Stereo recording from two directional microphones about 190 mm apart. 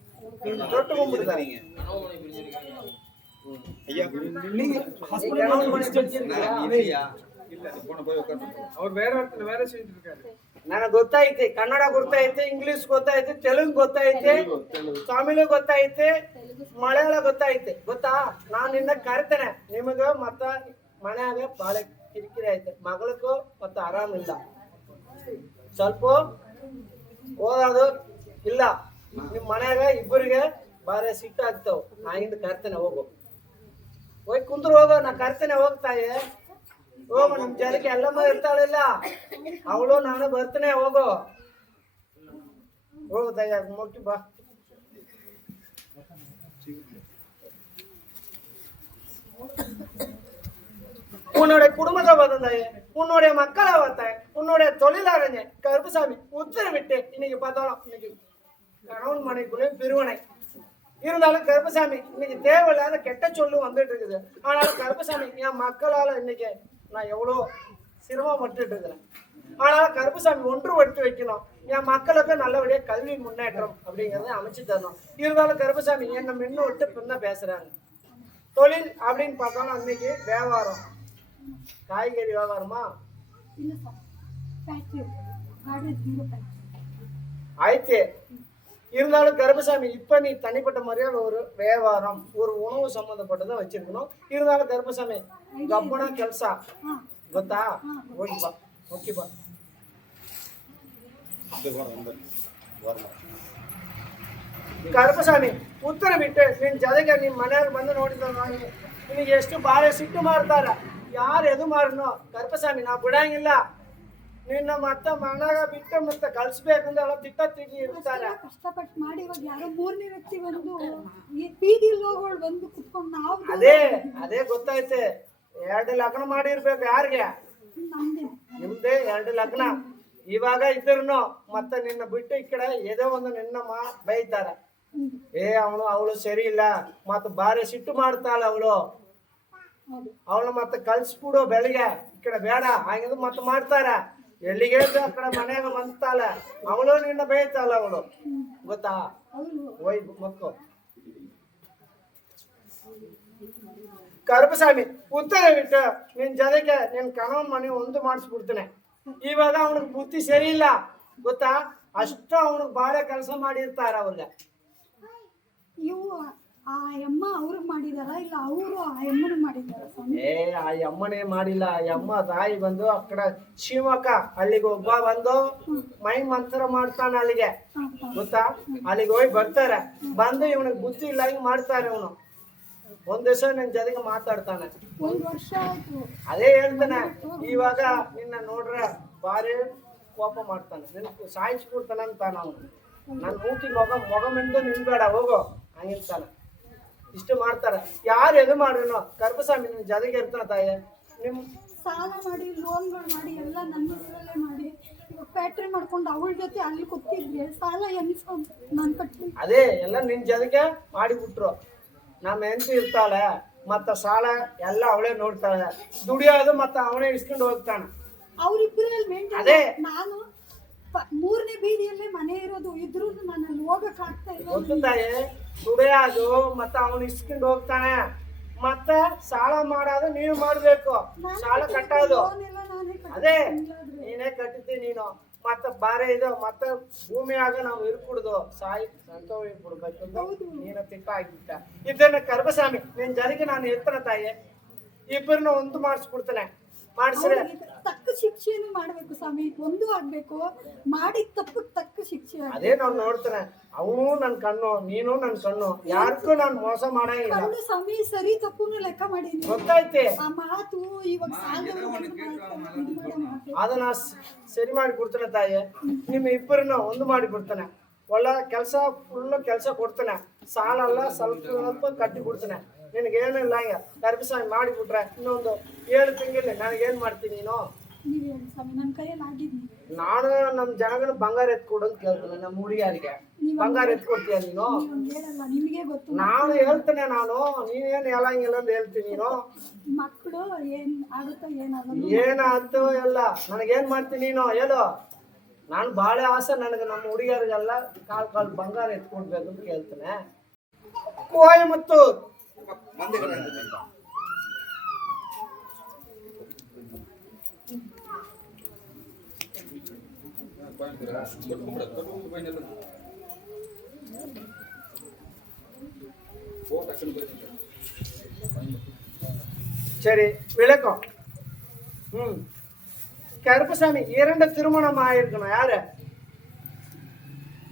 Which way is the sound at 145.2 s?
5° left (ahead or behind).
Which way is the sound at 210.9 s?
Centre (ahead or behind).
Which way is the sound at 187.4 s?
Centre (ahead or behind).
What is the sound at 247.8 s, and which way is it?
A woman's voice, 25° left (ahead or behind).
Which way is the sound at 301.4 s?
Centre (ahead or behind).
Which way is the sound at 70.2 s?
Centre (ahead or behind).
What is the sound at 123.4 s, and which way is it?
A man's voice, centre (ahead or behind).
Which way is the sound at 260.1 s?
25° left (ahead or behind).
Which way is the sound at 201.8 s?
25° left (ahead or behind).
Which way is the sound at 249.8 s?
25° left (ahead or behind).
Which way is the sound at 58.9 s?
5° left (ahead or behind).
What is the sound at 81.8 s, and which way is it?
A man's voice, centre (ahead or behind).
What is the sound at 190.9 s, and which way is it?
Speech, centre (ahead or behind).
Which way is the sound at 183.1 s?
Centre (ahead or behind).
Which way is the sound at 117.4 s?
Centre (ahead or behind).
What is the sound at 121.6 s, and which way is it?
A woman's voice, 25° left (ahead or behind).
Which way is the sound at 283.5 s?
Centre (ahead or behind).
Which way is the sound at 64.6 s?
10° right (ahead or behind).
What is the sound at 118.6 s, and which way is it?
A woman's voice, 25° left (ahead or behind).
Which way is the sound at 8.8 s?
5° left (ahead or behind).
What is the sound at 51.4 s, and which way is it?
A man's voice, centre (ahead or behind).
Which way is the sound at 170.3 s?
Centre (ahead or behind).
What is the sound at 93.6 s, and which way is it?
A woman's voice, centre (ahead or behind).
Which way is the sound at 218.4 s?
25° left (ahead or behind).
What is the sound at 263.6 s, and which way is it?
Speech, centre (ahead or behind).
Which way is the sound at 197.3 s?
Centre (ahead or behind).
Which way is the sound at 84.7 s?
25° left (ahead or behind).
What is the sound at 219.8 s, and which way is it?
A woman's voice, 25° left (ahead or behind).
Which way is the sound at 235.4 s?
Centre (ahead or behind).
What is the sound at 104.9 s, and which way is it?
A woman's voice, centre (ahead or behind).